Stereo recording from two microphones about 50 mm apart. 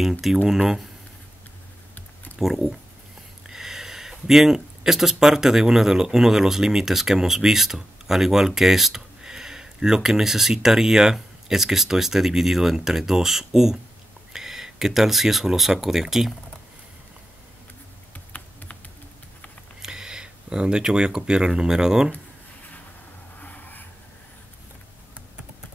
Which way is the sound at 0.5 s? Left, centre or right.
Centre.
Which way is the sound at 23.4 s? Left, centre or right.
Left.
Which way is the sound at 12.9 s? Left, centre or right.
Centre.